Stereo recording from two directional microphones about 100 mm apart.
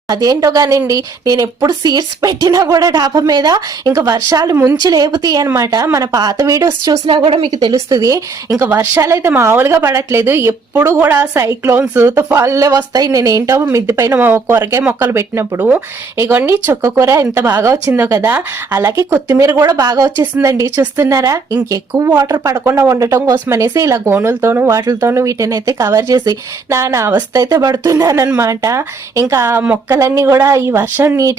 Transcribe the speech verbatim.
అదేంటో కానివ్వండి, నేను ఎప్పుడు సీడ్స్ పెట్టినా కూడా డాబా మీద ఇంకా వర్షాలు ముంచి లేపుతాయి అనమాట. మన పాత వీడియోస్ చూసినా కూడా మీకు తెలుస్తుంది. ఇంకా వర్షాలు అయితే మామూలుగా పడట్లేదు, ఎప్పుడు కూడా సైక్లోన్స్ తుఫాన్లే వస్తాయి. నేను ఏంటో మిద్ది పైన కూరగాయ మొక్కలు పెట్టినప్పుడు. ఇగోండి చుక్కకూర ఎంత బాగా వచ్చిందో కదా, అలాగే కొత్తిమీర కూడా బాగా వచ్చేసిందండి. చూస్తున్నారా, ఇంకెక్కువ వాటర్ పడకుండా ఉండటం కోసం అనేసి ఇలా గోనులతోనూ వాటితోనూ వీటిని అయితే కవర్ చేసి నా అవస్థ అయితే పడుతున్నాను అనమాట. ఇంకా మొక్కలన్నీ కూడా ఈ వర్షం నీటి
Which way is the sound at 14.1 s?
20° right (ahead or behind).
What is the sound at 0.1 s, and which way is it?
A woman's voice, 35° right (ahead or behind).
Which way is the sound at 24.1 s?
25° right (ahead or behind).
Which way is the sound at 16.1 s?
25° right (ahead or behind).